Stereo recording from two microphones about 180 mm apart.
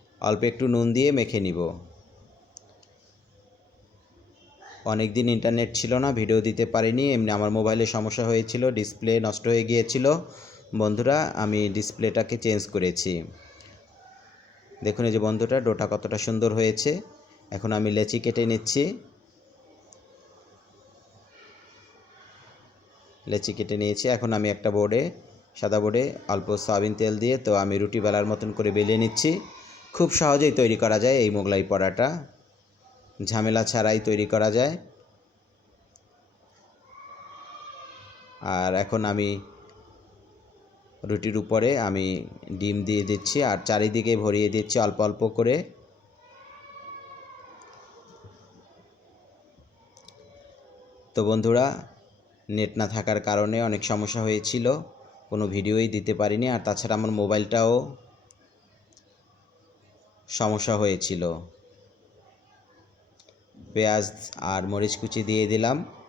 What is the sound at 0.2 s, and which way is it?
Speech, 20° left (ahead or behind).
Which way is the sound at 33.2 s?
20° left (ahead or behind).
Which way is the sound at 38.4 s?
25° left (ahead or behind).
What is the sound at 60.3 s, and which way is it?
A man's voice, 20° left (ahead or behind).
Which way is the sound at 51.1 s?
20° left (ahead or behind).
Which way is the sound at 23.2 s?
20° left (ahead or behind).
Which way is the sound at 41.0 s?
20° left (ahead or behind).